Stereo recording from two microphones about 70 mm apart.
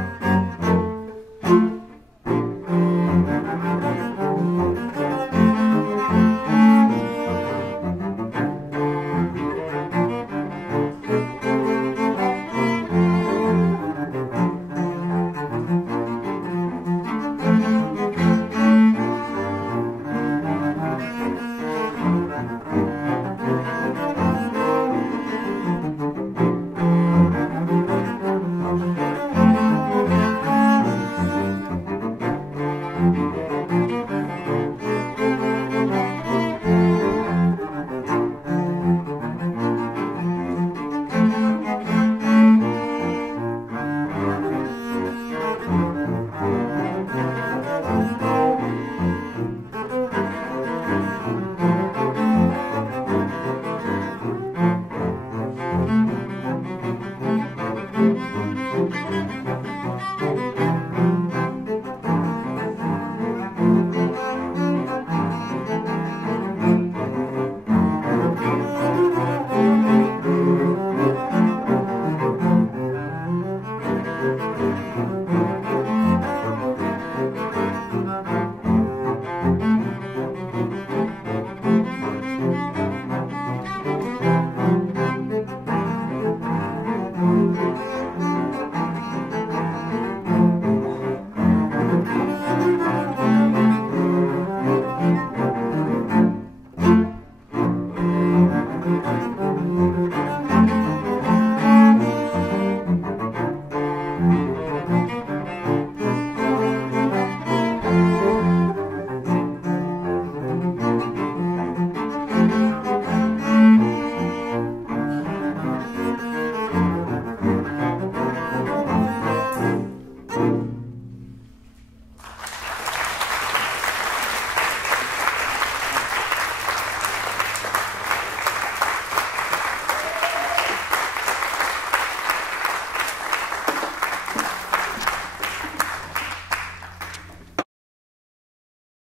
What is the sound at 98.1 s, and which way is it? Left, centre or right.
Cello, centre.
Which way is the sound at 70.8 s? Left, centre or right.
Right.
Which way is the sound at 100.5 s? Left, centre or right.
Centre.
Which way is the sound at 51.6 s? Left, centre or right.
Centre.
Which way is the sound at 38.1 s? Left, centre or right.
Left.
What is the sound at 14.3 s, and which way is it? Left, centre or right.
Cello, left.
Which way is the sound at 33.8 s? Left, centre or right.
Centre.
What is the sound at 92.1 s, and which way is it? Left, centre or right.
Double bass, centre.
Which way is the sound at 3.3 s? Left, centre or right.
Right.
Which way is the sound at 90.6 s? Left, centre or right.
Centre.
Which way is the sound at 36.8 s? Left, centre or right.
Centre.